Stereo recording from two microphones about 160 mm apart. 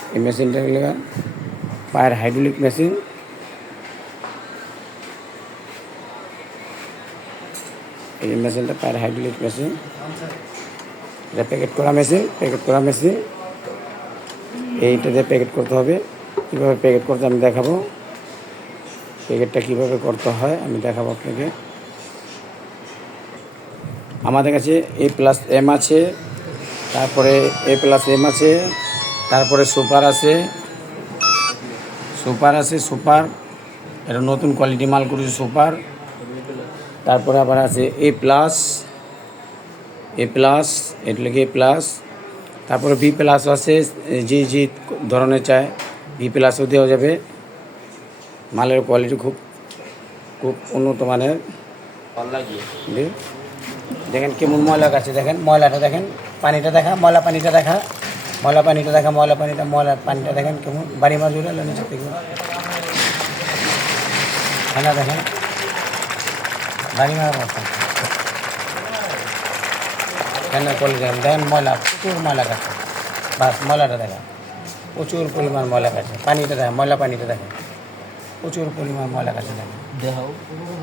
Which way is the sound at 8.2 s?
10° right (ahead or behind).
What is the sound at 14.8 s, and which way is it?
Speech, 10° right (ahead or behind).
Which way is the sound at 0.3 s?
30° right (ahead or behind).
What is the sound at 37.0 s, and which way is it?
A man's voice, 25° left (ahead or behind).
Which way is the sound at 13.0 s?
15° right (ahead or behind).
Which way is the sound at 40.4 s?
Centre (ahead or behind).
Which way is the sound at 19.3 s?
5° right (ahead or behind).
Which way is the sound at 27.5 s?
15° right (ahead or behind).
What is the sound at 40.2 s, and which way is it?
A man's voice, 5° left (ahead or behind).